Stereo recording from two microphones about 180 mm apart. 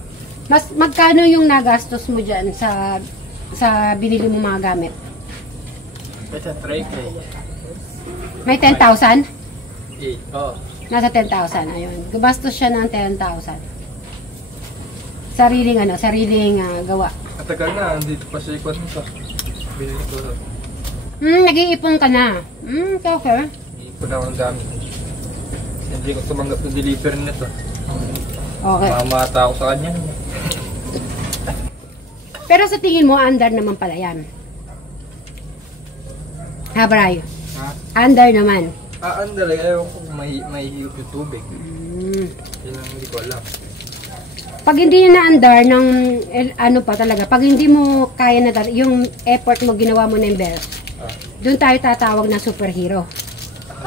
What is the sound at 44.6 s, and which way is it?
A woman's voice, 60° left (ahead or behind).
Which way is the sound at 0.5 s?
55° left (ahead or behind).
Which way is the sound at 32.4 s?
55° left (ahead or behind).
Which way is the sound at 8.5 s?
55° left (ahead or behind).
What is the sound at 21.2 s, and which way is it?
Speech, 60° left (ahead or behind).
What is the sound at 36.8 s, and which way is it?
A woman's voice, 55° left (ahead or behind).